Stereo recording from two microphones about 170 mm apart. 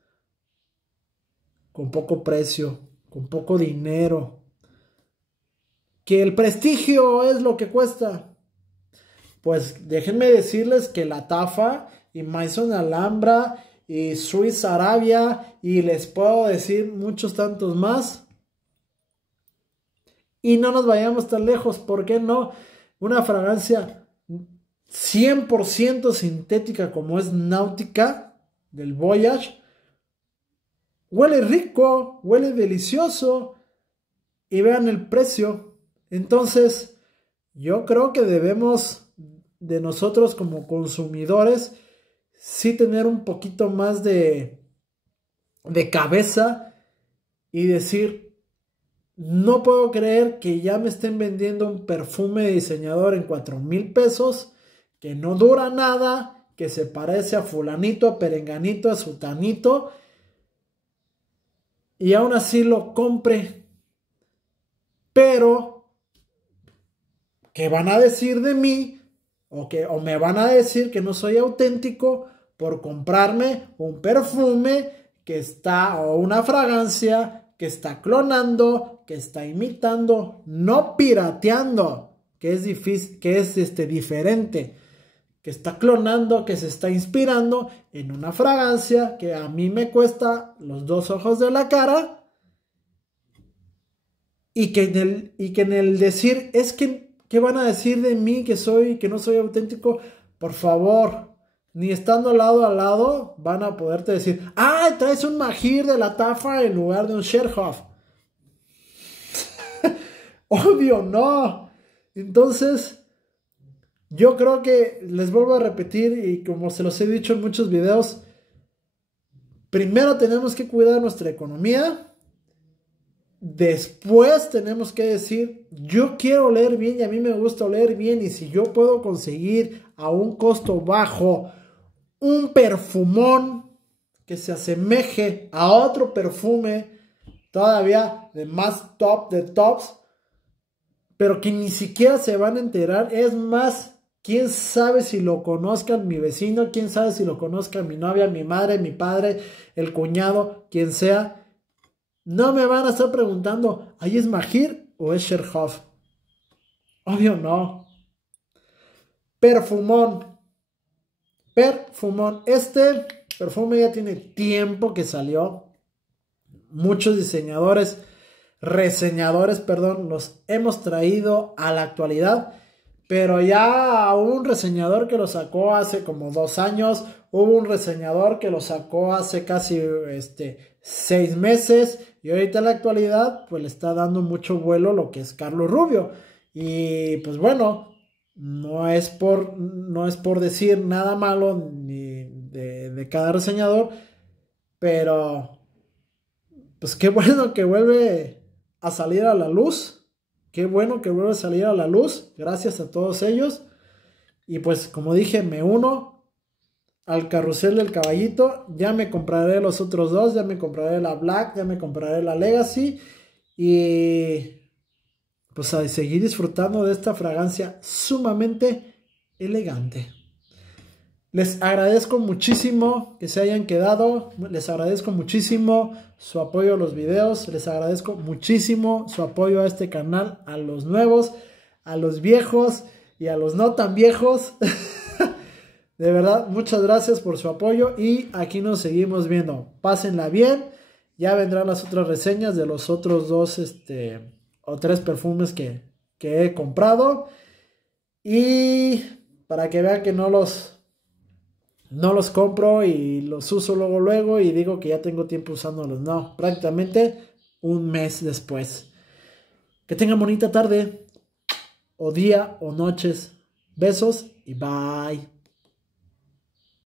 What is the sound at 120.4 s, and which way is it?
Speech, 45° right (ahead or behind).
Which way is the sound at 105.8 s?
45° right (ahead or behind).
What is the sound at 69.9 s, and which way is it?
Speech, 10° right (ahead or behind).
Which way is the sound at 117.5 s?
50° right (ahead or behind).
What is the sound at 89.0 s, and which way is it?
Speech, 10° right (ahead or behind).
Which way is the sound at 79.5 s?
10° right (ahead or behind).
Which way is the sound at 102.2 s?
50° right (ahead or behind).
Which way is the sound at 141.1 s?
10° right (ahead or behind).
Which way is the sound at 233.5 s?
40° right (ahead or behind).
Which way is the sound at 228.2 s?
15° right (ahead or behind).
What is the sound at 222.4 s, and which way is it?
Speech, 50° right (ahead or behind).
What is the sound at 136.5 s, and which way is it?
Speech, 45° right (ahead or behind).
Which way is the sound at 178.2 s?
Centre (ahead or behind).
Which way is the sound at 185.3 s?
10° right (ahead or behind).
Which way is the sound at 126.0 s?
50° right (ahead or behind).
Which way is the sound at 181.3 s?
10° right (ahead or behind).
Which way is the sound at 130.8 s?
45° right (ahead or behind).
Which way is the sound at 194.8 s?
5° right (ahead or behind).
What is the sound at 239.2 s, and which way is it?
Speech, 45° right (ahead or behind).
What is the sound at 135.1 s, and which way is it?
A man's voice, centre (ahead or behind).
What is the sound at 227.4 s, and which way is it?
Speech, 5° right (ahead or behind).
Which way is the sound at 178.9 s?
35° right (ahead or behind).